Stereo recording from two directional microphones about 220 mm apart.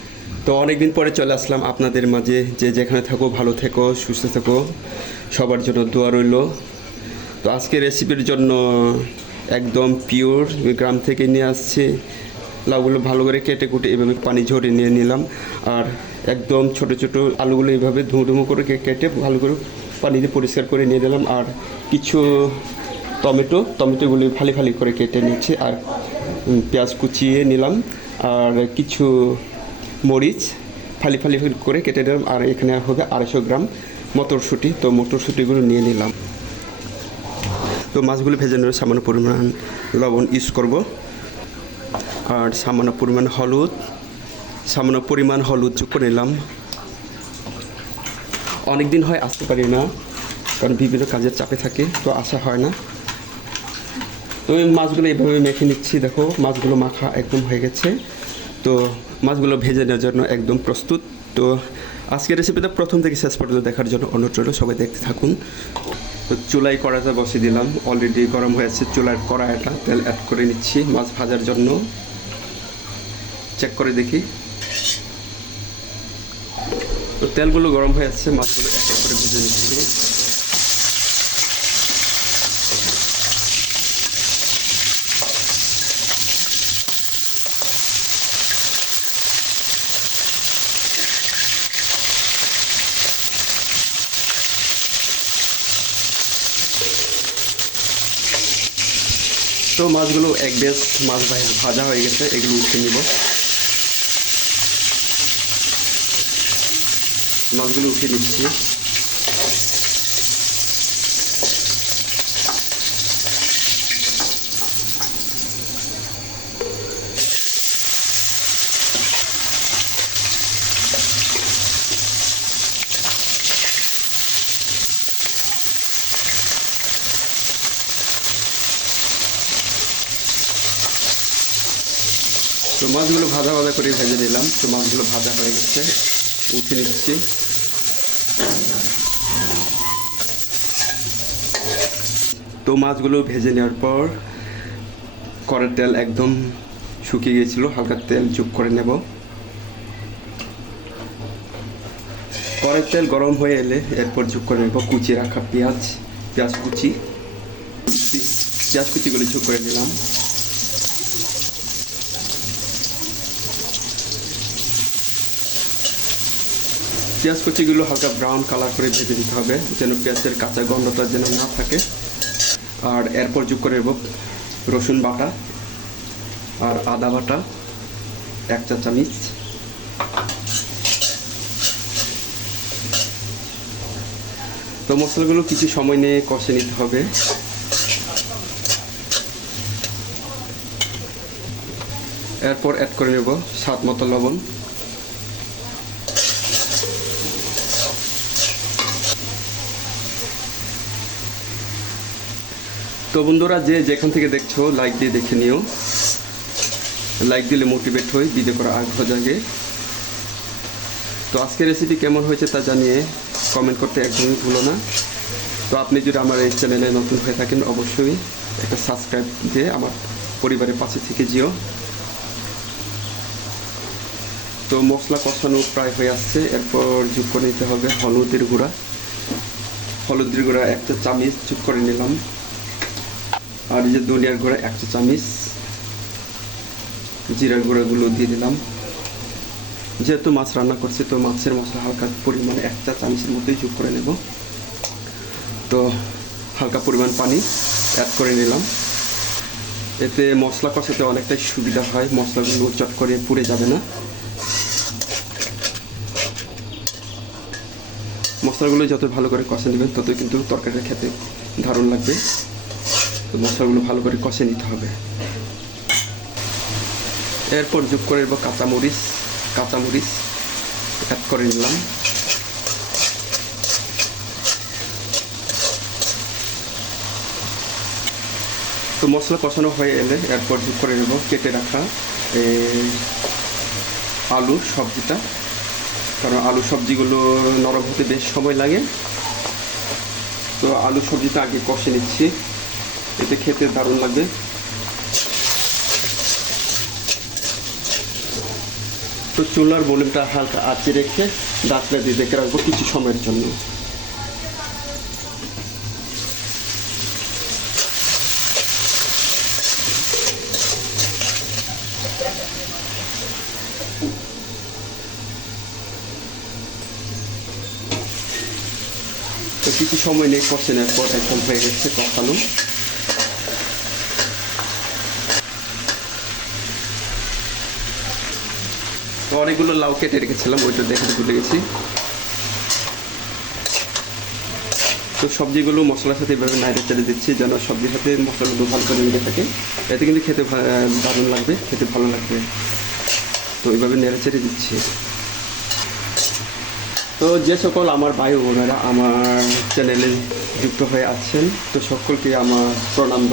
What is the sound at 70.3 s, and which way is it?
Speech, 45° right (ahead or behind).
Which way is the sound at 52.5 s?
45° right (ahead or behind).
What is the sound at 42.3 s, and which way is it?
Speech, 55° right (ahead or behind).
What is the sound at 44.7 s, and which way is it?
A man's voice, 55° right (ahead or behind).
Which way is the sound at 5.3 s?
40° right (ahead or behind).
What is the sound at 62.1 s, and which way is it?
Speech, 50° right (ahead or behind).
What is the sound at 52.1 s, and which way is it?
A man's voice, 30° right (ahead or behind).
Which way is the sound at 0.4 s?
40° right (ahead or behind).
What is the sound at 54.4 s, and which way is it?
A man's voice, 35° right (ahead or behind).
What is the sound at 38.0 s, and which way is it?
A man's voice, 55° right (ahead or behind).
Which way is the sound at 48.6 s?
40° right (ahead or behind).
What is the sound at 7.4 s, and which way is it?
A man's voice, 45° right (ahead or behind).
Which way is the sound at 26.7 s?
30° right (ahead or behind).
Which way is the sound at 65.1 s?
50° right (ahead or behind).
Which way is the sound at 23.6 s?
25° right (ahead or behind).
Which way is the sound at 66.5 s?
45° right (ahead or behind).